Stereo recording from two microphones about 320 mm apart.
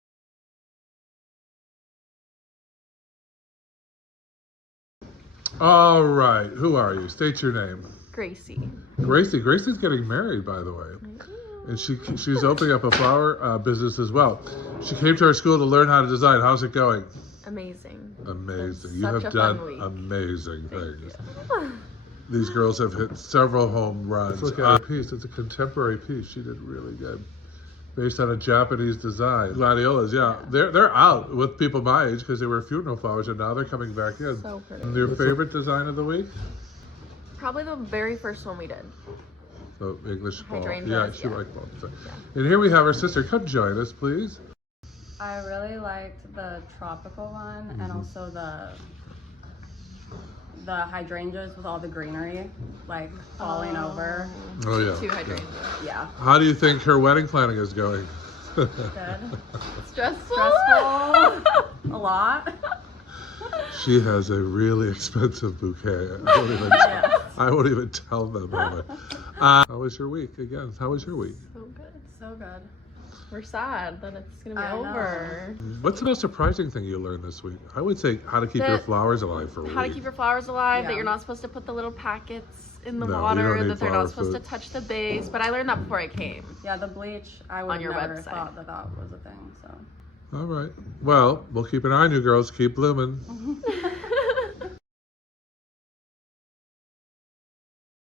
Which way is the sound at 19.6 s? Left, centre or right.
Centre.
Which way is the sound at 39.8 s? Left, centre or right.
Centre.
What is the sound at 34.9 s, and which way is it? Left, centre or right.
Speech, centre.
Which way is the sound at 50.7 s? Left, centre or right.
Centre.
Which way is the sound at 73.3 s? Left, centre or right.
Centre.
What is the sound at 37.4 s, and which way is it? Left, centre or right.
Speech, centre.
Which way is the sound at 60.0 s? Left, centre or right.
Centre.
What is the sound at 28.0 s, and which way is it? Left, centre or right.
Speech, centre.